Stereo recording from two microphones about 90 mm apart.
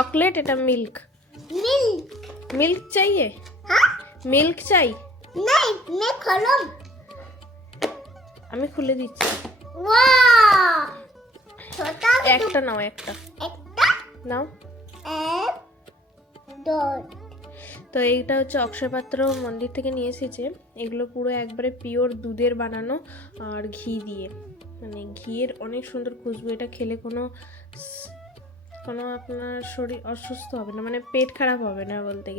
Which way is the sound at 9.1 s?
5° left (ahead or behind).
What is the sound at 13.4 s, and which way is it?
Music, centre (ahead or behind).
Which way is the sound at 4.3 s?
20° left (ahead or behind).